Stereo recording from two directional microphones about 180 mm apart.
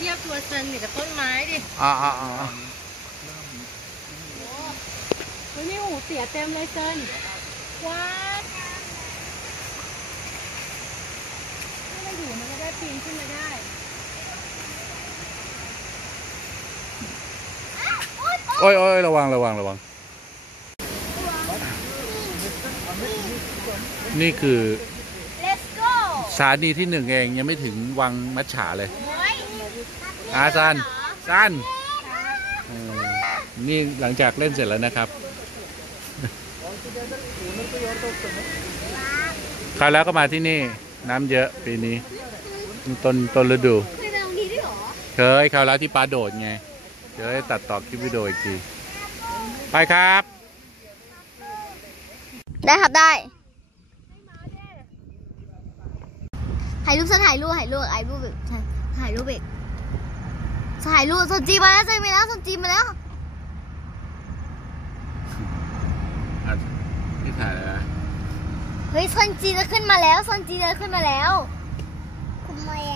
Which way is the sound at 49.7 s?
15° right (ahead or behind).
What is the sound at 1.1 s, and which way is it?
Speech, centre (ahead or behind).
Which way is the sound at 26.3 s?
15° right (ahead or behind).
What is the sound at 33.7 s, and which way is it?
Speech, 40° right (ahead or behind).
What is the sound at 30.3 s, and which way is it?
Speech, 15° right (ahead or behind).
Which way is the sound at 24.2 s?
10° right (ahead or behind).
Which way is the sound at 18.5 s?
5° right (ahead or behind).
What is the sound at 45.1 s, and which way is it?
A man's voice, 15° right (ahead or behind).